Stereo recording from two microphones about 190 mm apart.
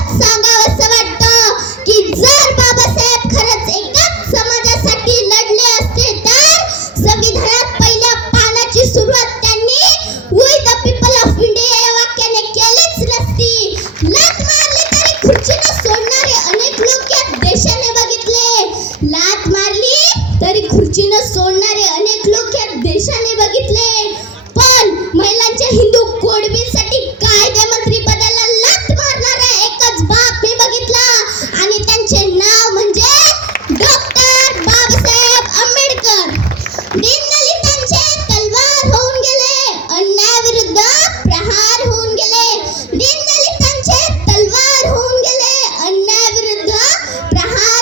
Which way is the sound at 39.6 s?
65° left (ahead or behind).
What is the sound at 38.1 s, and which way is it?
Child singing, 60° left (ahead or behind).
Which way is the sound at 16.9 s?
75° left (ahead or behind).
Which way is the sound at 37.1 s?
55° left (ahead or behind).